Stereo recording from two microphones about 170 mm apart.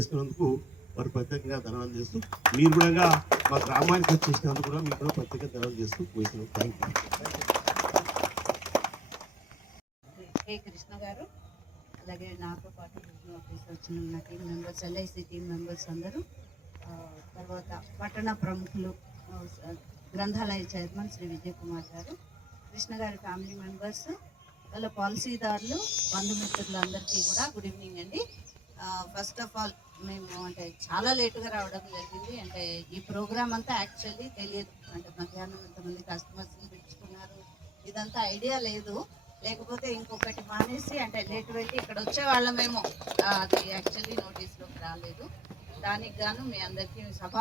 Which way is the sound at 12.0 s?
15° right (ahead or behind).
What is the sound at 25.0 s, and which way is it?
Speech, 15° right (ahead or behind).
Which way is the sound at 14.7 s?
20° right (ahead or behind).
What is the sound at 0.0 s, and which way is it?
Speech, 10° right (ahead or behind).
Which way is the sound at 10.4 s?
10° right (ahead or behind).